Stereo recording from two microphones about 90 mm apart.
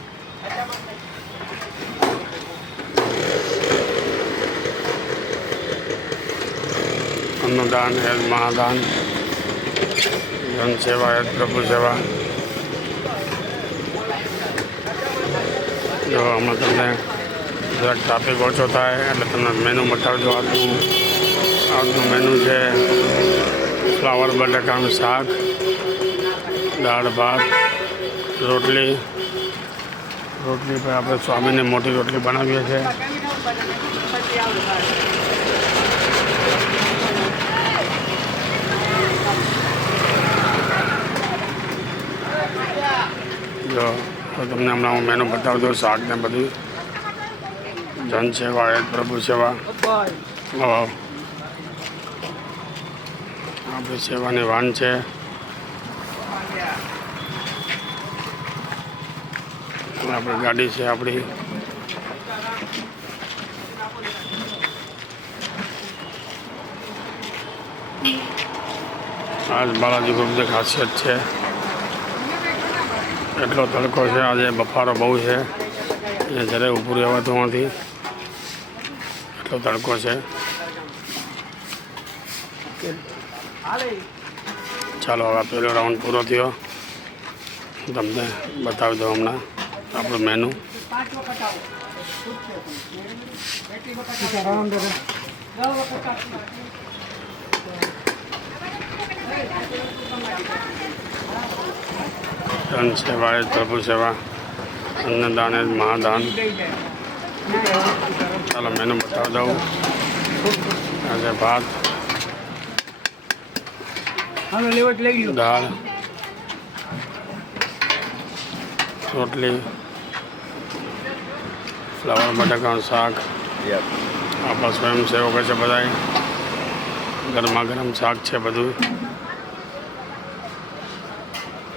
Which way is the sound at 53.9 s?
10° left (ahead or behind).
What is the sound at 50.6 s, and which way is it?
Speech, centre (ahead or behind).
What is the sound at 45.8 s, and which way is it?
A man's voice, 20° left (ahead or behind).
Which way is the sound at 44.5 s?
5° left (ahead or behind).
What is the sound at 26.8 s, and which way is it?
Speech, 20° left (ahead or behind).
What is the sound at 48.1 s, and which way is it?
Speech, 10° left (ahead or behind).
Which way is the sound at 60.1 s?
15° left (ahead or behind).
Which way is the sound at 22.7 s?
40° left (ahead or behind).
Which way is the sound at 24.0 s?
25° left (ahead or behind).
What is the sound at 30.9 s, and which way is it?
Speech, 30° left (ahead or behind).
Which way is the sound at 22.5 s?
25° left (ahead or behind).